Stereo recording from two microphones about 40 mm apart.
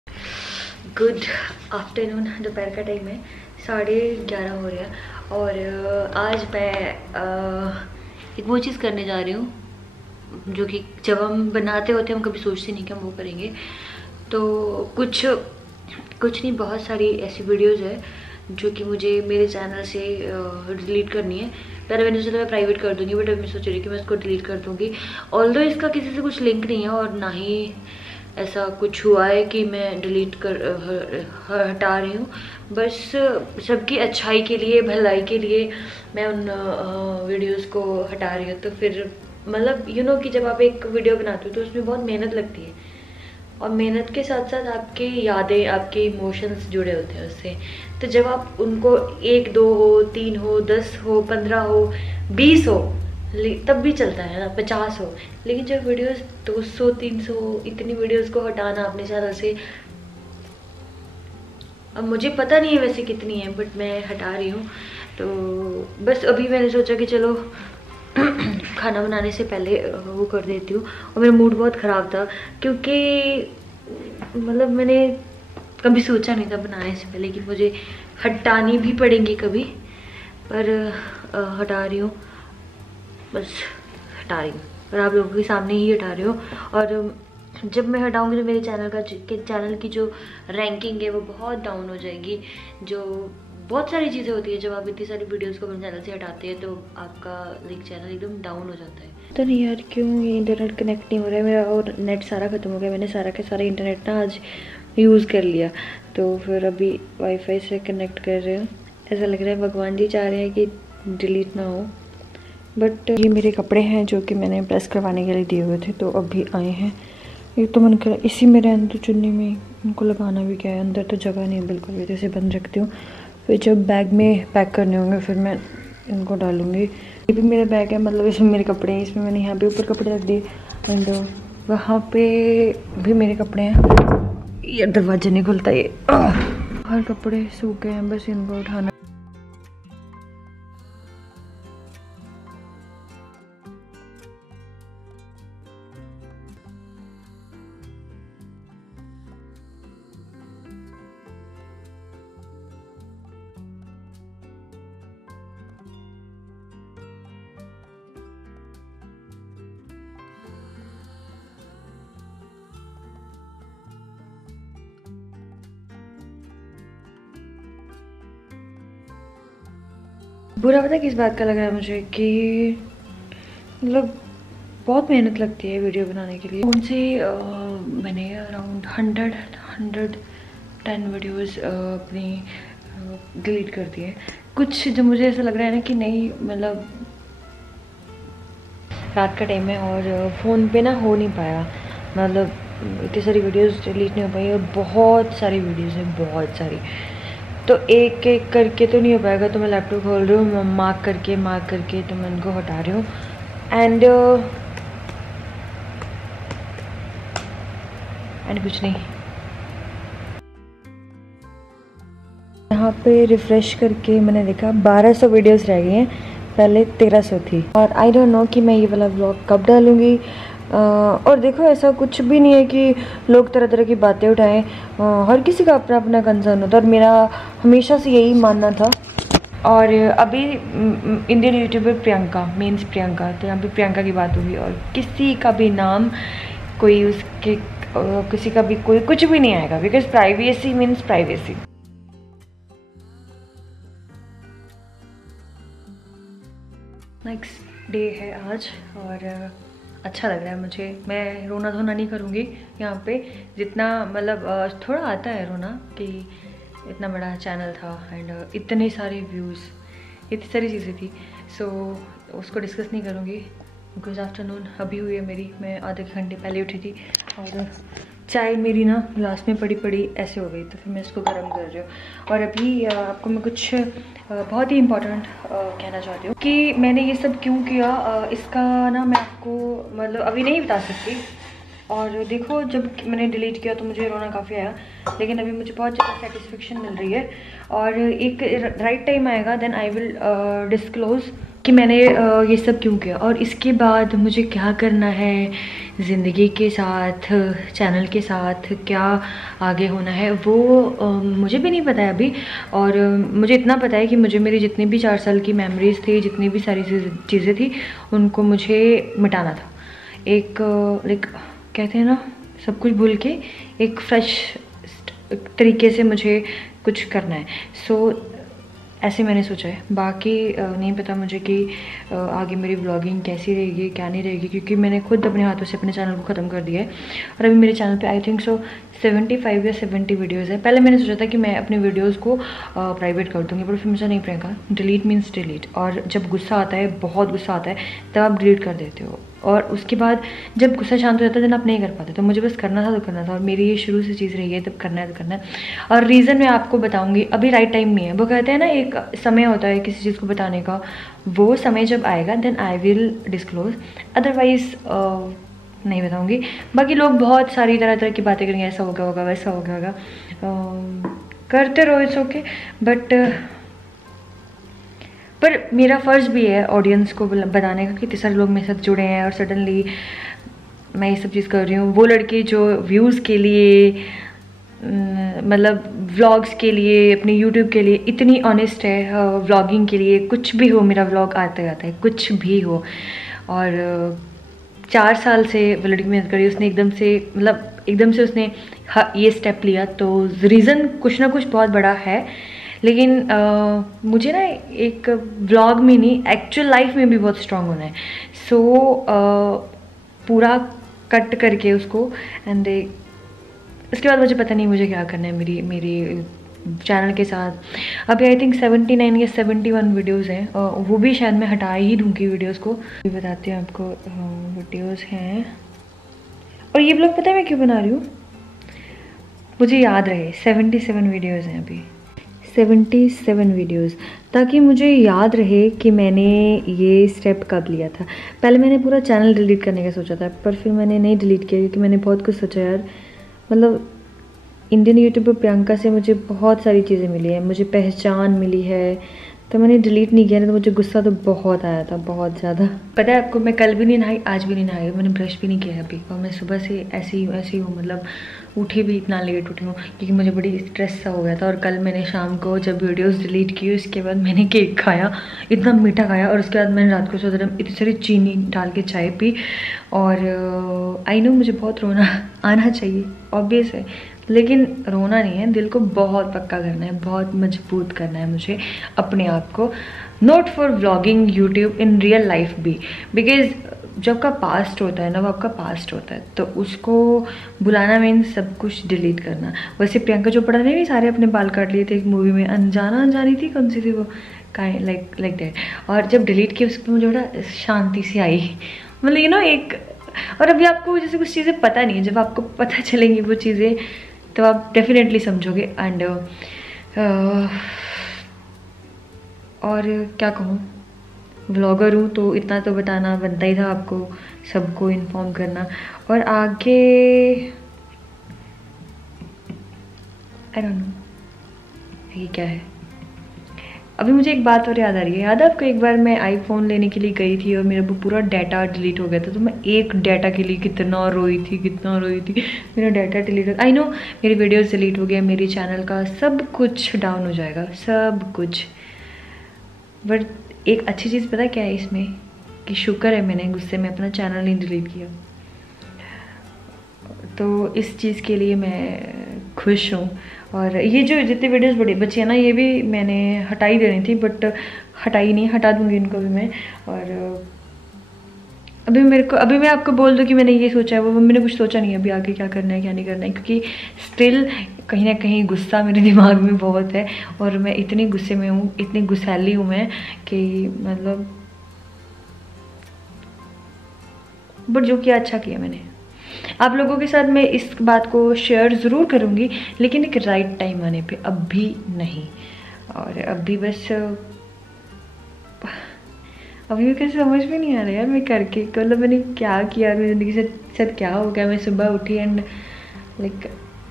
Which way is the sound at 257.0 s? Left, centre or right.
Centre.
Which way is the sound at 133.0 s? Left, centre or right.
Centre.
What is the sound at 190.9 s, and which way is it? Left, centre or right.
A woman's voice, right.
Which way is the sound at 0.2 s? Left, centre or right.
Centre.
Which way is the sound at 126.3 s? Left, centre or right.
Centre.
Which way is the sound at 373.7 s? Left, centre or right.
Centre.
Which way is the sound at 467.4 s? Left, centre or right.
Centre.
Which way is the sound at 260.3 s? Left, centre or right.
Centre.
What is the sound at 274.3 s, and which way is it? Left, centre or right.
A woman's voice, centre.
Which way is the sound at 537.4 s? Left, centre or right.
Centre.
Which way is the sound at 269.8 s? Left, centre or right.
Right.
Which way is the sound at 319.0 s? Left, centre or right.
Centre.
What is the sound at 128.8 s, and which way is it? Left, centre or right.
A woman's voice, centre.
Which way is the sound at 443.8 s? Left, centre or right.
Centre.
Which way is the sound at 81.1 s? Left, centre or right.
Right.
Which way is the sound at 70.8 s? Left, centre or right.
Right.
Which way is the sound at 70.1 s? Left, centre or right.
Right.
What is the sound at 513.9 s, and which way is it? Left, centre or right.
A woman's voice, centre.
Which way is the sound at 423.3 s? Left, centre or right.
Centre.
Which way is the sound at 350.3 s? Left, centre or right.
Centre.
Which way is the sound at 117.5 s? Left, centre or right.
Centre.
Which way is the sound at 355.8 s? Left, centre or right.
Centre.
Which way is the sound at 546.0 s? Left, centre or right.
Right.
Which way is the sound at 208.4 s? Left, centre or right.
Centre.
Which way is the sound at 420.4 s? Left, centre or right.
Centre.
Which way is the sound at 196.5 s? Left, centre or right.
Centre.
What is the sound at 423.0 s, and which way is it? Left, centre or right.
Speech, centre.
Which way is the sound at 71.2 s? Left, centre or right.
Centre.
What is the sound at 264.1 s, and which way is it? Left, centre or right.
Speech, centre.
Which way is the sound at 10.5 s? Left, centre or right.
Centre.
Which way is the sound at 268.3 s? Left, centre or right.
Right.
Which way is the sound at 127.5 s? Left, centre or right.
Centre.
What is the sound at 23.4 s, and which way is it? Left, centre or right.
Speech, centre.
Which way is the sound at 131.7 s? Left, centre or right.
Centre.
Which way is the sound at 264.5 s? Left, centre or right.
Centre.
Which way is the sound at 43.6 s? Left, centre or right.
Centre.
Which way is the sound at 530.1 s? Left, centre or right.
Centre.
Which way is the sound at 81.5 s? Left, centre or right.
Centre.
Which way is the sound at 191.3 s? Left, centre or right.
Centre.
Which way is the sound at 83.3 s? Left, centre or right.
Centre.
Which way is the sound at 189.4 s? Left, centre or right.
Centre.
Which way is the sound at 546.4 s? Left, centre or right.
Centre.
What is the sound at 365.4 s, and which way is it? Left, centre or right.
A woman's voice, centre.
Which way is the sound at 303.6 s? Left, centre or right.
Centre.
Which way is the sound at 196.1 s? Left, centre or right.
Right.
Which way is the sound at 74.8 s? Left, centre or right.
Right.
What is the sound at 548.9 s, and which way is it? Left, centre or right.
A man's voice, centre.